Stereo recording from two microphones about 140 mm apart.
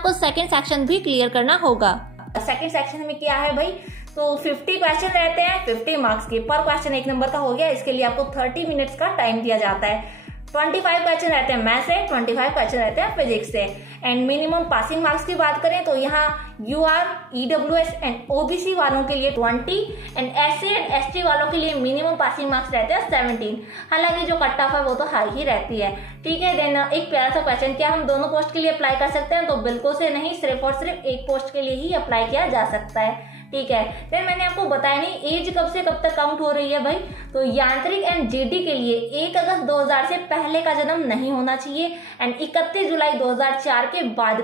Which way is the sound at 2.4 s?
20° left (ahead or behind).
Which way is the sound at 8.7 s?
20° left (ahead or behind).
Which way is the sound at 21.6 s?
25° left (ahead or behind).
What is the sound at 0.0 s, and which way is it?
A woman's voice, 35° right (ahead or behind).